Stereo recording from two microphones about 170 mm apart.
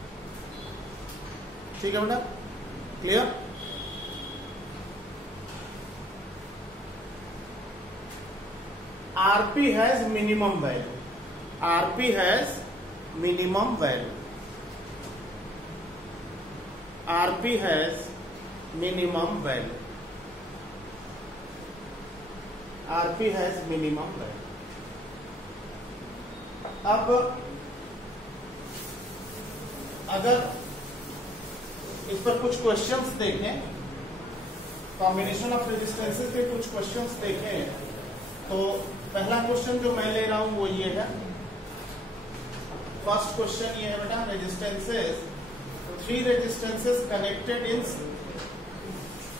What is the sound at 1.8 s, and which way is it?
A man's voice, 20° right (ahead or behind).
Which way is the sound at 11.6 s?
10° right (ahead or behind).